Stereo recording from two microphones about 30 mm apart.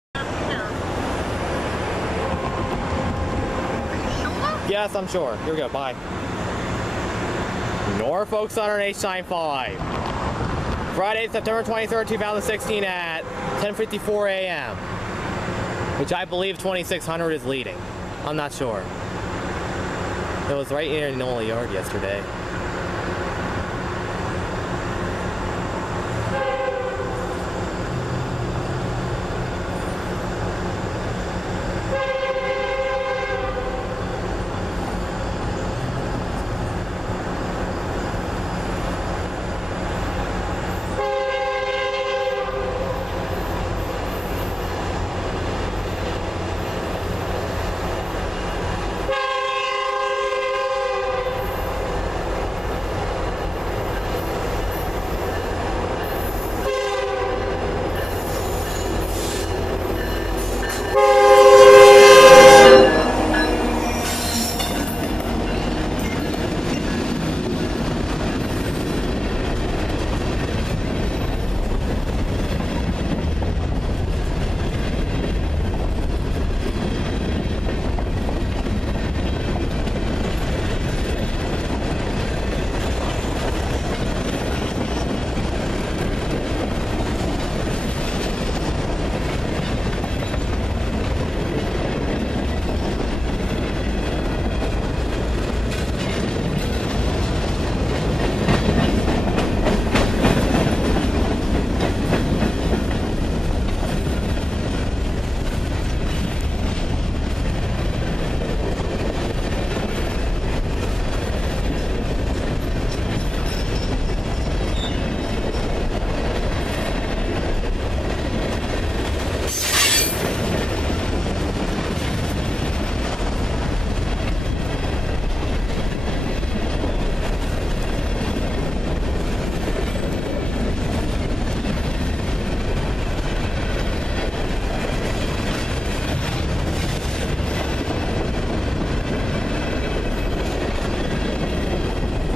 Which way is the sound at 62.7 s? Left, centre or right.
Left.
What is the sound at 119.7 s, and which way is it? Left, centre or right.
Train, centre.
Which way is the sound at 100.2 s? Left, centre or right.
Left.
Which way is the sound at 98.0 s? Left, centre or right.
Centre.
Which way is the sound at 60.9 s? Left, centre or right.
Centre.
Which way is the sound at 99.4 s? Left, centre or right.
Centre.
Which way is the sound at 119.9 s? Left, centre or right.
Left.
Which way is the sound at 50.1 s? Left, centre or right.
Centre.